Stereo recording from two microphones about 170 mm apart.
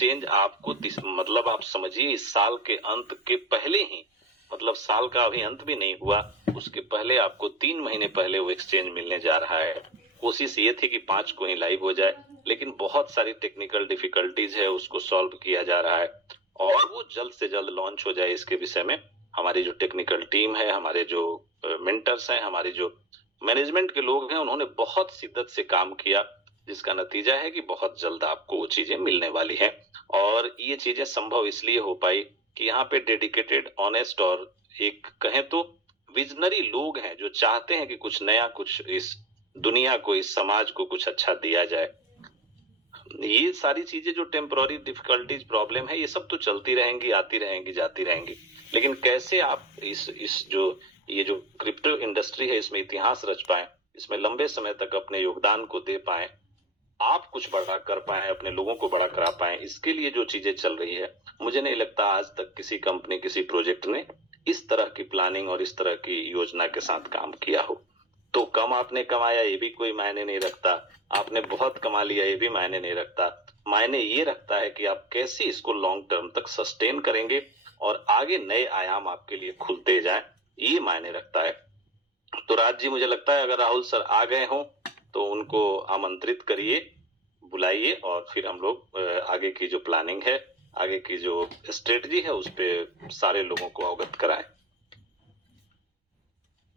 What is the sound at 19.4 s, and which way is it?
A man's voice, 25° right (ahead or behind).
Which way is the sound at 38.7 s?
25° right (ahead or behind).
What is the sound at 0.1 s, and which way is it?
Speech, 20° right (ahead or behind).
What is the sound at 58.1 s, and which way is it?
Speech, 25° right (ahead or behind).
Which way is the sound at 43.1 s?
25° right (ahead or behind).